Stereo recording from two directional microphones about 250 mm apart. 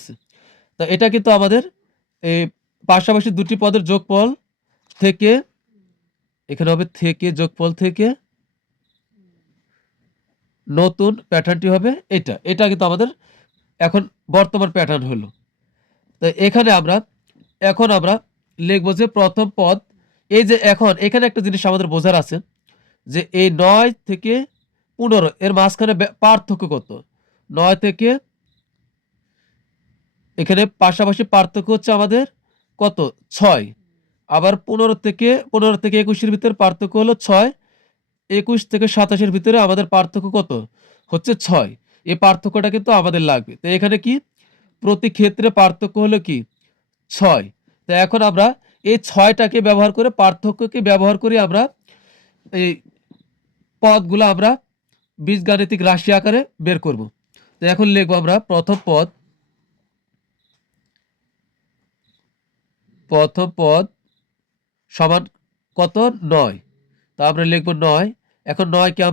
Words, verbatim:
তা এটা কিন্তু আমাদের এই পাশাপাশি দুটি পদের যোগফল থেকে, এখানে হবে থেকে, যোগফল থেকে নতুন প্যাটার্নটি হবে এটা। এটা কিন্তু আমাদের এখন বর্তমান প্যাটার্ন হলো। তো এখানে আমরা এখন আমরা লিখবো যে প্রথম পদ, এই যে এখন এখানে একটা জিনিস আমাদের বোঝার আছে যে এই নয় থেকে পনেরো এর মাঝখানে পার্থক্য কত। নয় থেকে এখানে পাশাপাশি পার্থক্য হচ্ছে আমাদের কত, ছয়। আবার পনেরো থেকে পনেরো থেকে একুশের ভিতরে পার্থক্য হলো ছয়। একুশ থেকে সাতাশের ভিতরে আমাদের পার্থক্য কত হচ্ছে ছয়। এই পার্থক্যটা কিন্তু আমাদের লাগবে। তো এখানে কি প্রতি ক্ষেত্রে পার্থক্য হলো কি ছয়। তো এখন আমরা এই ছয়টাকে ব্যবহার করে, পার্থক্যকে ব্যবহার করে আমরা এই পদগুলো আমরা বীজগাণিতিক রাশি আকারে বের করব। তো এখন লিখবো আমরা প্রথম পদ, প্রথম পদ সমান কত, নয়। তা আমরা লিখবো নয়। এখন নয় কে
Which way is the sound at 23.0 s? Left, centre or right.
Left.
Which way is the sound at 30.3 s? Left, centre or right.
Left.